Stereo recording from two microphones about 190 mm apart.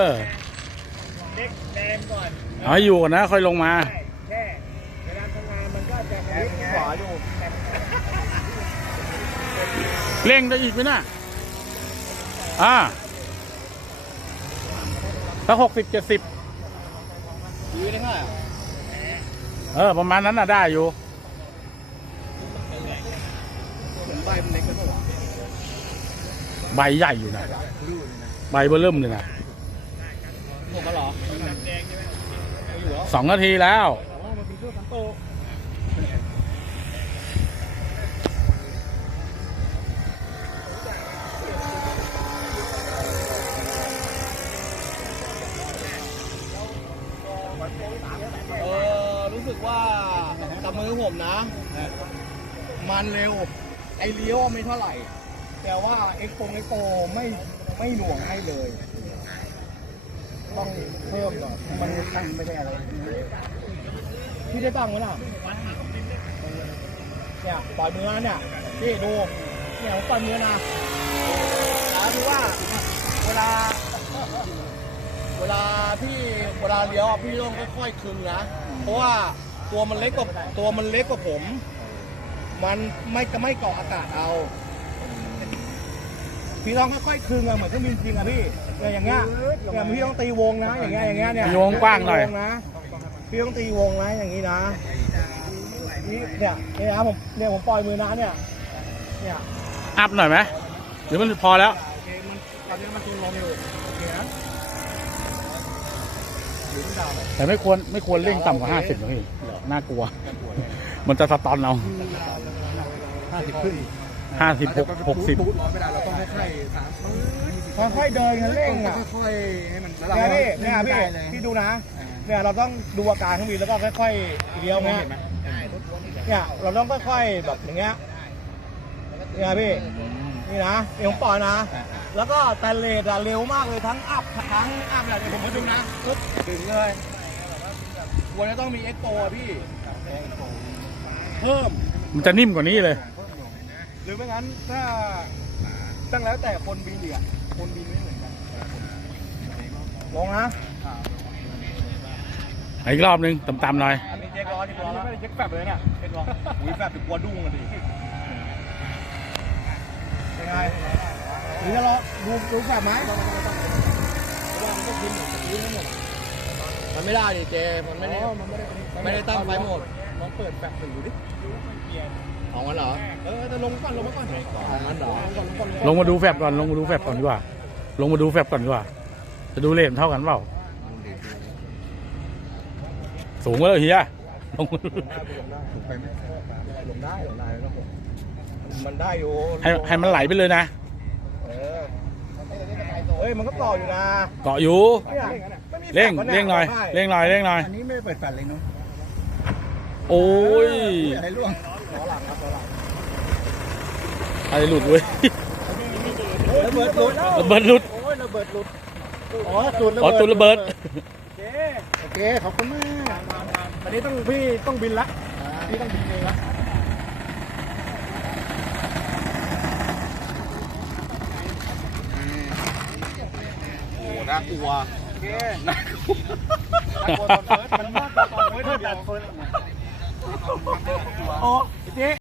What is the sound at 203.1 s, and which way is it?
Vehicle, 5° right (ahead or behind).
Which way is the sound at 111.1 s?
10° right (ahead or behind).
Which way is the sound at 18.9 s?
25° right (ahead or behind).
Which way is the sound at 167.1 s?
30° right (ahead or behind).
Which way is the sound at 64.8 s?
35° right (ahead or behind).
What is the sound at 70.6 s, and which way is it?
Vehicle, centre (ahead or behind).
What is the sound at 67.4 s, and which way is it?
Speech, 20° right (ahead or behind).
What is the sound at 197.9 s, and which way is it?
Speech, 65° right (ahead or behind).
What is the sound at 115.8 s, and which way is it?
Speech, 60° right (ahead or behind).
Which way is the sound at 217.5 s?
10° left (ahead or behind).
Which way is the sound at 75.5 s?
20° right (ahead or behind).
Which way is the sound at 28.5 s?
Centre (ahead or behind).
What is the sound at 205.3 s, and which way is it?
Vehicle, 15° right (ahead or behind).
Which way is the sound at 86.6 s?
65° right (ahead or behind).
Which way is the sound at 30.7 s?
55° right (ahead or behind).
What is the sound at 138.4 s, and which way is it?
Speech, 55° right (ahead or behind).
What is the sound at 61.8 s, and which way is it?
Speech, 60° right (ahead or behind).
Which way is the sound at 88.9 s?
65° right (ahead or behind).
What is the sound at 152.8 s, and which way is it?
A man's voice, 5° left (ahead or behind).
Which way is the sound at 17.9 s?
35° right (ahead or behind).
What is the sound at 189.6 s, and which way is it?
A man's voice, centre (ahead or behind).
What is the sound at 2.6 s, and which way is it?
Speech, centre (ahead or behind).